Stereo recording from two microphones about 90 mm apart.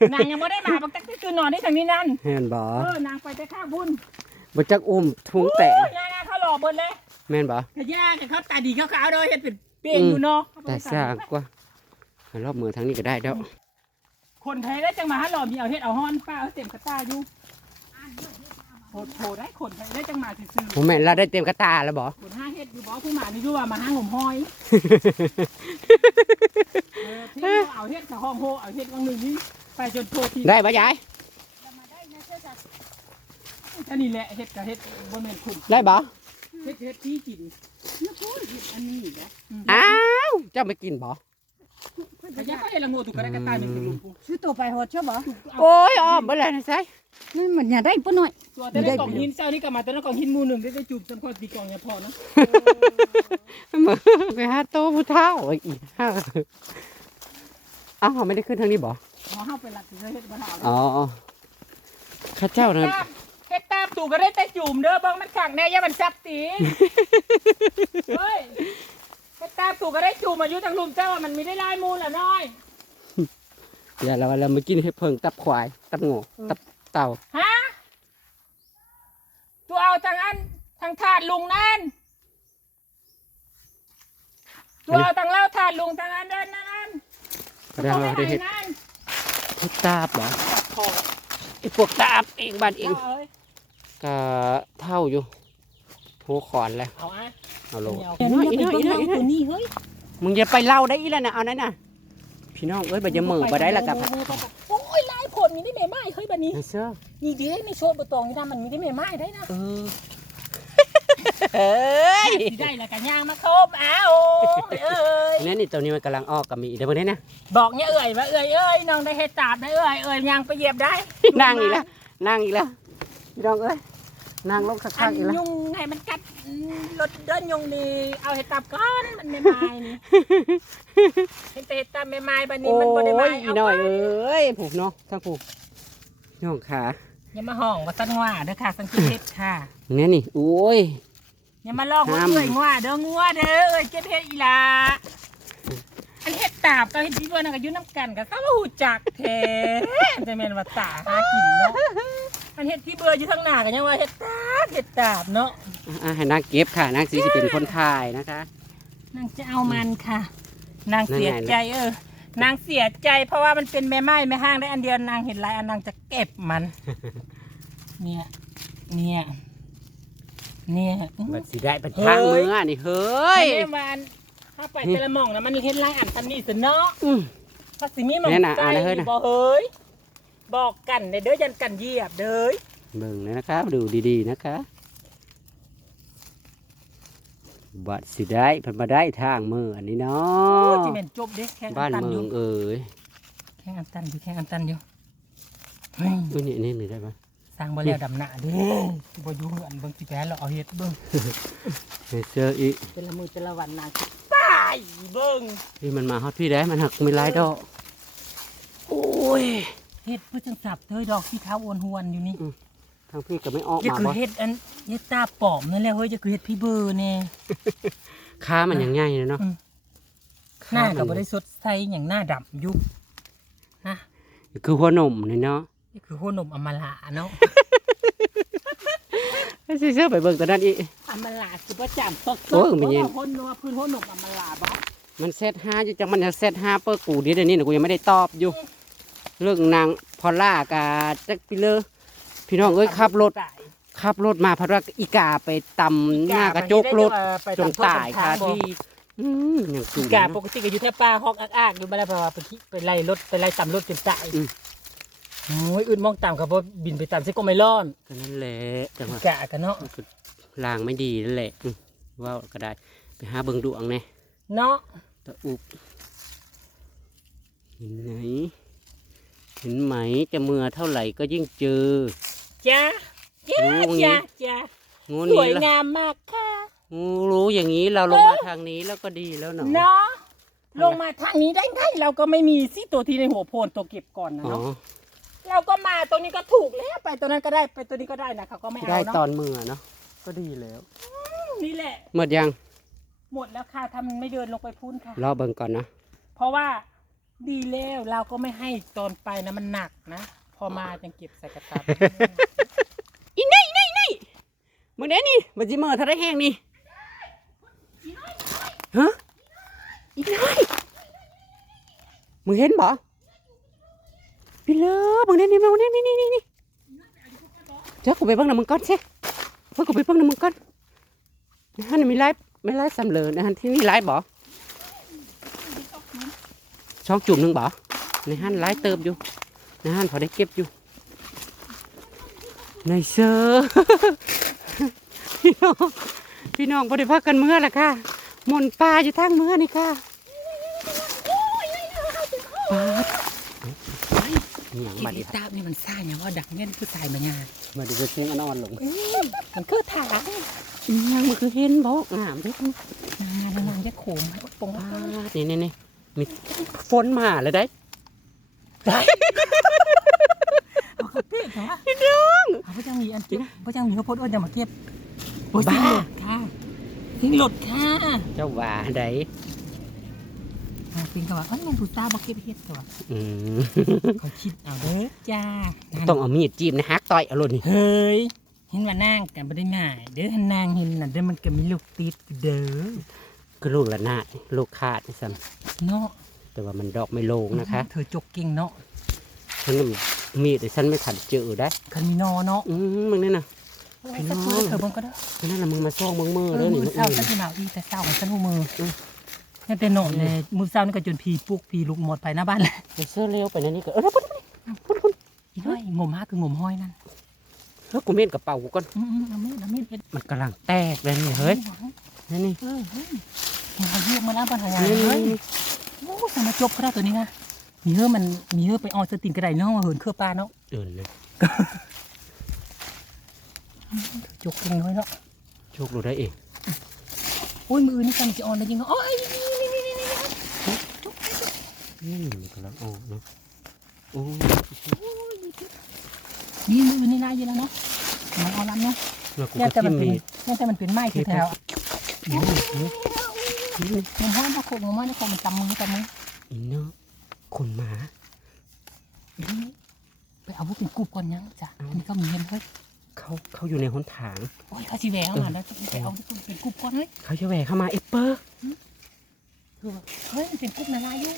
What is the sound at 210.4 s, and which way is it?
Speech, 85° right.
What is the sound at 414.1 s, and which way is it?
Speech, 35° left (ahead or behind).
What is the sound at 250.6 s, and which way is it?
Speech, 75° right (ahead or behind).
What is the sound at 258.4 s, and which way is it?
Speech, 10° left (ahead or behind).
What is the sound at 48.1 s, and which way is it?
Speech, 90° right.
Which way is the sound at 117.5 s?
55° left (ahead or behind).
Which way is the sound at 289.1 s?
40° left (ahead or behind).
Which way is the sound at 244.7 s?
20° left (ahead or behind).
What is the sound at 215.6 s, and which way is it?
Speech, 90° right.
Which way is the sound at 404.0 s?
40° right (ahead or behind).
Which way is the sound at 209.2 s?
10° left (ahead or behind).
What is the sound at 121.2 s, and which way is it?
A woman's voice, 15° left (ahead or behind).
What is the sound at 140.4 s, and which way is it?
Speech, 65° right (ahead or behind).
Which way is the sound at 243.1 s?
15° left (ahead or behind).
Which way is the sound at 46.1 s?
20° left (ahead or behind).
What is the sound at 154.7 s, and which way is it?
Speech, 30° right (ahead or behind).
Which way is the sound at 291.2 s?
5° right (ahead or behind).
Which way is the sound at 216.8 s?
20° left (ahead or behind).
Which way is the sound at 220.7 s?
40° right (ahead or behind).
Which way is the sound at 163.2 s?
20° right (ahead or behind).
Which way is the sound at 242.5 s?
5° right (ahead or behind).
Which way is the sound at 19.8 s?
40° left (ahead or behind).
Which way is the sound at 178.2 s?
10° left (ahead or behind).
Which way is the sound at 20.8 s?
40° left (ahead or behind).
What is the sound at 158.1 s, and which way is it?
Speech, 20° left (ahead or behind).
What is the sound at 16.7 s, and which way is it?
Speech, 35° left (ahead or behind).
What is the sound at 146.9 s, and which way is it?
Speech, 15° right (ahead or behind).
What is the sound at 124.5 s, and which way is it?
Speech, 45° right (ahead or behind).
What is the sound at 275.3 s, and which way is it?
Speech, 90° right.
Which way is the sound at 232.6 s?
70° right (ahead or behind).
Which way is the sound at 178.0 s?
30° left (ahead or behind).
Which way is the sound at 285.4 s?
15° right (ahead or behind).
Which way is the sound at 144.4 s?
5° right (ahead or behind).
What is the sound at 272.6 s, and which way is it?
Speech, 90° right.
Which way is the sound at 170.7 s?
90° right.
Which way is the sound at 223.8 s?
10° right (ahead or behind).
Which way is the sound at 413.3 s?
70° left (ahead or behind).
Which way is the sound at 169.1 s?
90° right.